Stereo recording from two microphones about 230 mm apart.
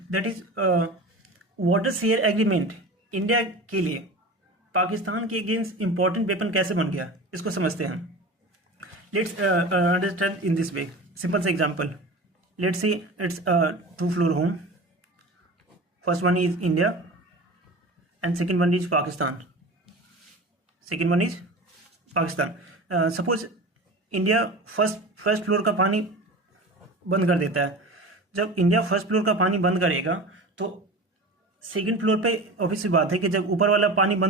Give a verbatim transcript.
That is water share agreement India के लिए पाकिस्तान के अगेंस्ट इंपॉर्टेंट वेपन कैसे बन गया, इसको समझते हैं हम। Let's understand in this way. Simple सा example, let's see it's to floor home, first one is India and second one is Pakistan, second one is Pakistan. Suppose India first first floor का पानी बंद कर देता है। जब इंडिया फर्स्ट फ्लोर का पानी बंद करेगा तो सेकंड फ्लोर पे ऑब्वियस सी बात है कि जब ऊपर वाला पानी बंद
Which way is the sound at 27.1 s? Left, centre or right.
Right.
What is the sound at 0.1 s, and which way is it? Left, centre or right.
Speech, right.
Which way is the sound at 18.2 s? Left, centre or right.
Right.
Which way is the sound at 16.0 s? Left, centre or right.
Right.